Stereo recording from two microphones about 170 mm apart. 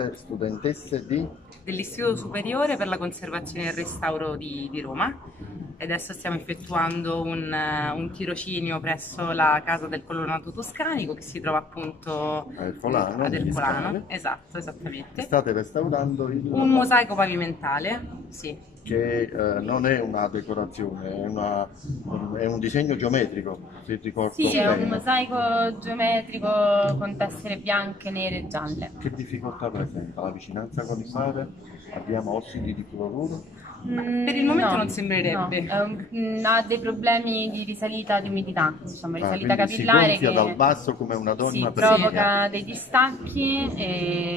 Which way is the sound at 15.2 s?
50° left (ahead or behind).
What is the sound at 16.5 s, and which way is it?
A man's voice, 15° left (ahead or behind).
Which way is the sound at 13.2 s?
15° left (ahead or behind).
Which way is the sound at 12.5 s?
55° left (ahead or behind).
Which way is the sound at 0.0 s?
35° left (ahead or behind).